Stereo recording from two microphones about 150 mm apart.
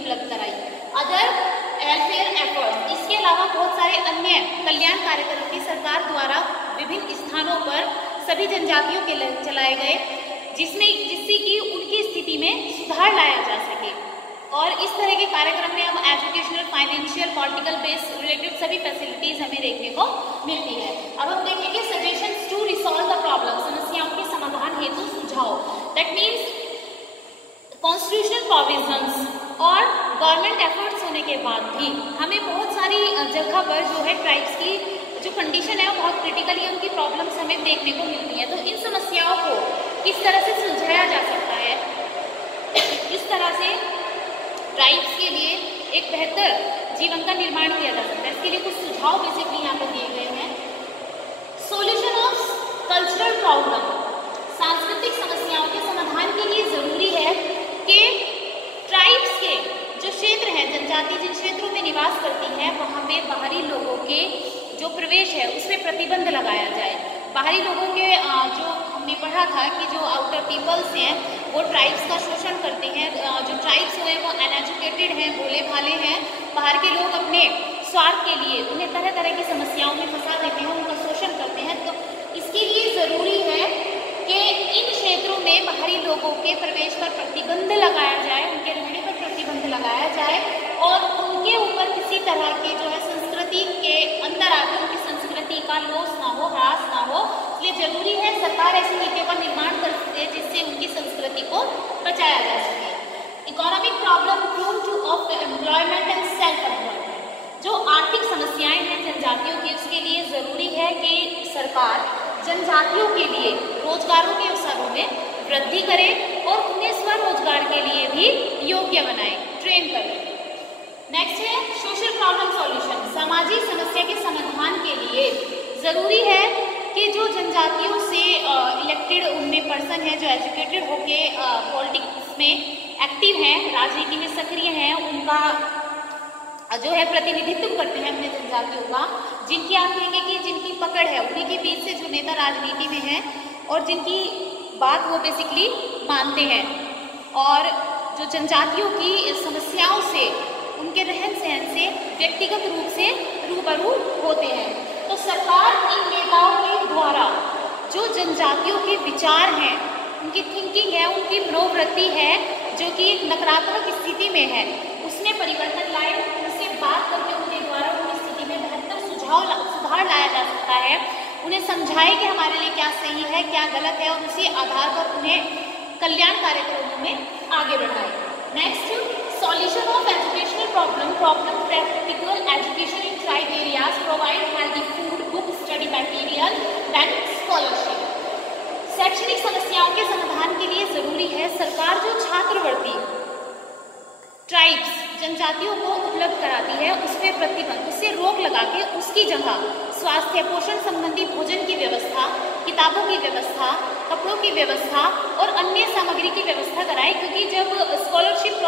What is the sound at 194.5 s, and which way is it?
A woman's voice, 5° right (ahead or behind).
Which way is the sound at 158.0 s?
5° right (ahead or behind).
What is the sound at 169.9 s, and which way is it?
A woman's voice, 5° right (ahead or behind).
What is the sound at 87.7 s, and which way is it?
A woman's voice, 5° right (ahead or behind).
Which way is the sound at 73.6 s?
5° right (ahead or behind).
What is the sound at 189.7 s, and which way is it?
A woman's voice, 5° right (ahead or behind).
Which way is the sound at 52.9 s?
Centre (ahead or behind).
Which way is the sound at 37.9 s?
10° right (ahead or behind).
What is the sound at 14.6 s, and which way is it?
A woman's voice, 5° right (ahead or behind).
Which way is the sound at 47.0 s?
10° right (ahead or behind).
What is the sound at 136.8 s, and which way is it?
A woman's voice, 10° right (ahead or behind).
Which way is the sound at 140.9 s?
5° right (ahead or behind).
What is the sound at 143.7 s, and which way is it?
A woman's voice, 5° right (ahead or behind).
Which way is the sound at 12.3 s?
10° right (ahead or behind).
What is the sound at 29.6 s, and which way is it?
A woman's voice, 5° right (ahead or behind).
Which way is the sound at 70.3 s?
5° right (ahead or behind).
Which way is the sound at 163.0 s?
10° right (ahead or behind).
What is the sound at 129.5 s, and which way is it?
A woman's voice, 5° right (ahead or behind).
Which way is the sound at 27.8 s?
5° right (ahead or behind).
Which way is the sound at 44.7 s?
5° right (ahead or behind).